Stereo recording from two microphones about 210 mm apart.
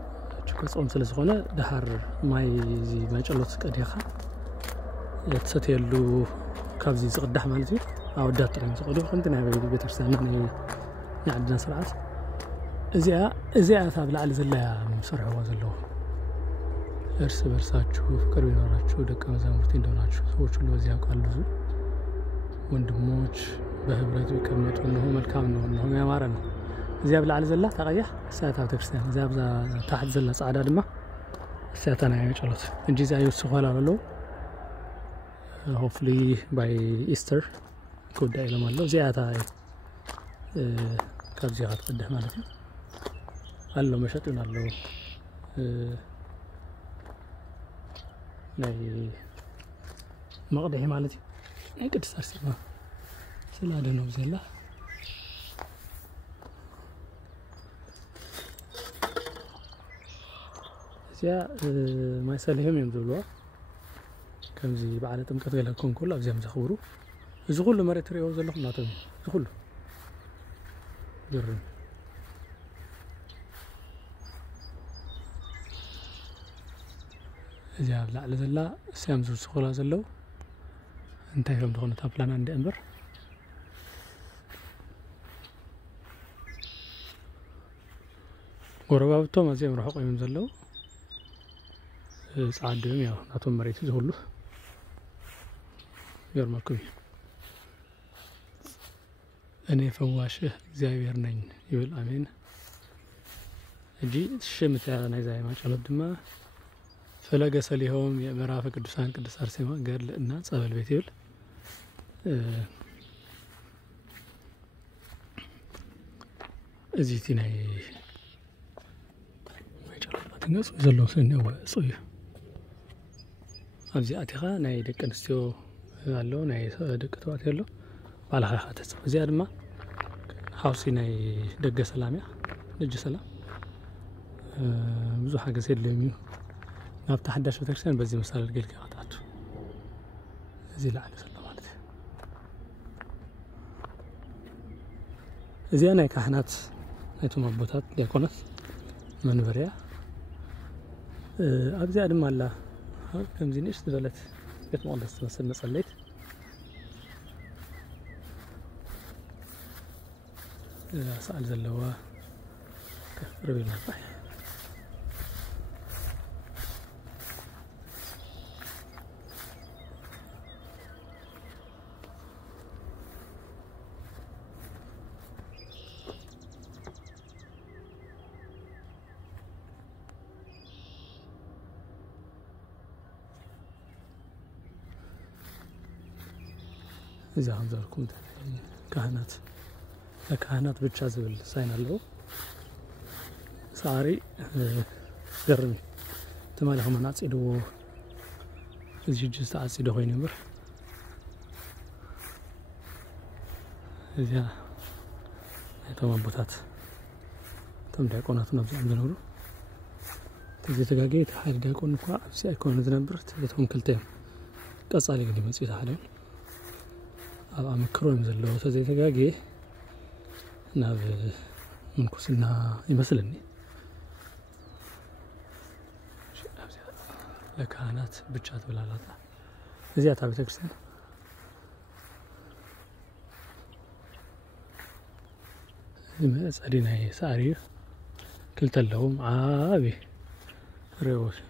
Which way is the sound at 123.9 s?
Centre (ahead or behind).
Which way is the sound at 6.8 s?
15° right (ahead or behind).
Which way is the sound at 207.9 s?
15° right (ahead or behind).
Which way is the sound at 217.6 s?
20° right (ahead or behind).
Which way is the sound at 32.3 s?
45° right (ahead or behind).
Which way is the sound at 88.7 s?
5° left (ahead or behind).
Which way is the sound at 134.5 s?
10° right (ahead or behind).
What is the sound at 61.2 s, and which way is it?
Speech, 20° right (ahead or behind).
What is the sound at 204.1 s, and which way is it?
Speech, 5° right (ahead or behind).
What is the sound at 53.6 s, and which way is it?
Speech, 25° right (ahead or behind).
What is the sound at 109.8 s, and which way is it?
Speech, centre (ahead or behind).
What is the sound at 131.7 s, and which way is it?
Speech, centre (ahead or behind).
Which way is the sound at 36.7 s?
70° right (ahead or behind).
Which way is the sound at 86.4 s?
60° left (ahead or behind).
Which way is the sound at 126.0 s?
5° right (ahead or behind).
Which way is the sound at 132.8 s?
Centre (ahead or behind).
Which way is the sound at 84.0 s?
15° left (ahead or behind).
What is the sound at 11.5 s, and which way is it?
Speech, 15° right (ahead or behind).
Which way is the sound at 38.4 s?
20° right (ahead or behind).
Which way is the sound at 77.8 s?
Centre (ahead or behind).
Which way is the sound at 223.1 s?
5° right (ahead or behind).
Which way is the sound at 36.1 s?
80° right.